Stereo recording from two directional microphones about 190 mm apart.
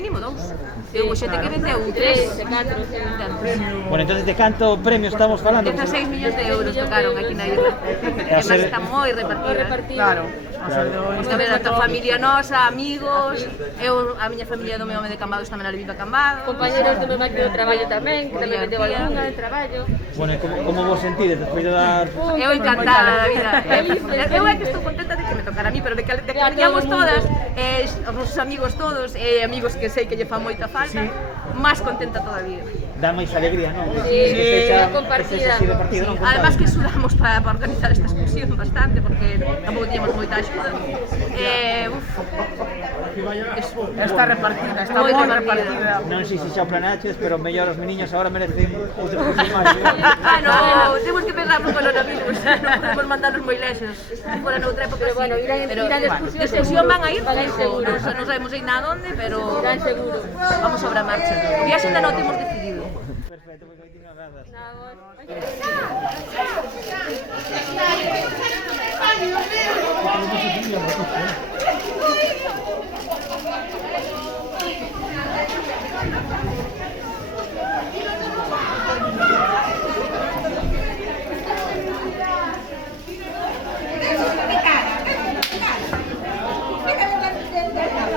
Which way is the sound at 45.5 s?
15° right (ahead or behind).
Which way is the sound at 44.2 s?
15° right (ahead or behind).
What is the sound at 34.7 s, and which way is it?
Speech, 20° left (ahead or behind).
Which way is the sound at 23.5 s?
15° right (ahead or behind).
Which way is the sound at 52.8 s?
10° left (ahead or behind).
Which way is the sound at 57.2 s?
15° left (ahead or behind).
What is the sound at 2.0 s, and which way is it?
A woman's voice, 20° left (ahead or behind).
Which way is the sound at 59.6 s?
20° left (ahead or behind).